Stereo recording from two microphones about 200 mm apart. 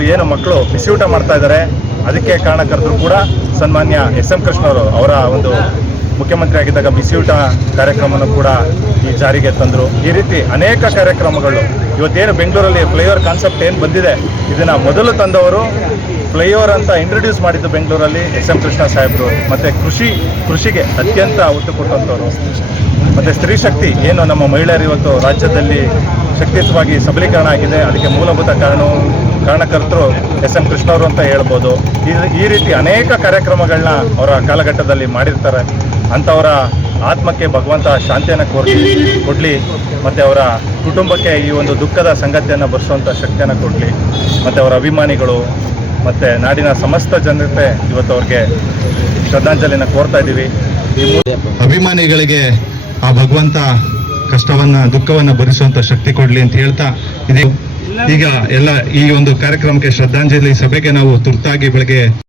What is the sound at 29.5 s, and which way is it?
Speech, 10° right (ahead or behind).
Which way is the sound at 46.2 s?
10° right (ahead or behind).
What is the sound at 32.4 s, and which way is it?
Speech, 10° right (ahead or behind).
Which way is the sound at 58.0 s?
50° left (ahead or behind).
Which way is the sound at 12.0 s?
10° right (ahead or behind).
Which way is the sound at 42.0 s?
10° right (ahead or behind).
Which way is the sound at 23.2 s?
10° right (ahead or behind).